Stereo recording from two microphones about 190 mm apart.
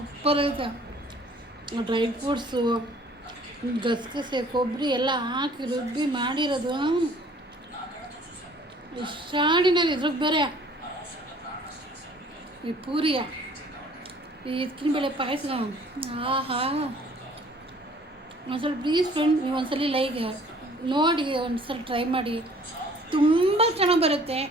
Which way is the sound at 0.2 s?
30° right (ahead or behind).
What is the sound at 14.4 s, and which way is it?
A woman's voice, 30° right (ahead or behind).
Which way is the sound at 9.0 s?
25° right (ahead or behind).